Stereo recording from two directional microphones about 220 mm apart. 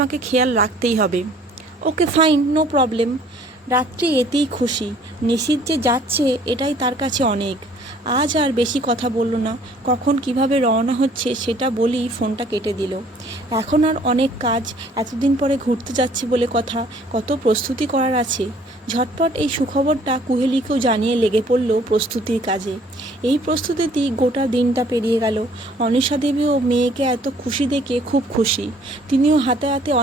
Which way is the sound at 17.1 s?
40° right (ahead or behind).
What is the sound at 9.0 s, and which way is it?
A woman's voice, 35° right (ahead or behind).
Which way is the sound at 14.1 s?
25° right (ahead or behind).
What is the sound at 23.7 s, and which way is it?
Speech, 25° right (ahead or behind).